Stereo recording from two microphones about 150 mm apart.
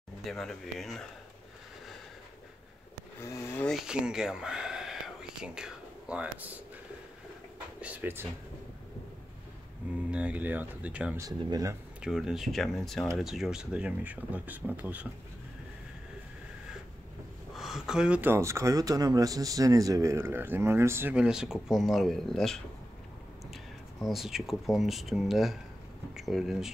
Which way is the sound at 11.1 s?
25° right (ahead or behind).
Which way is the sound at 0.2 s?
5° left (ahead or behind).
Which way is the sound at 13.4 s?
5° right (ahead or behind).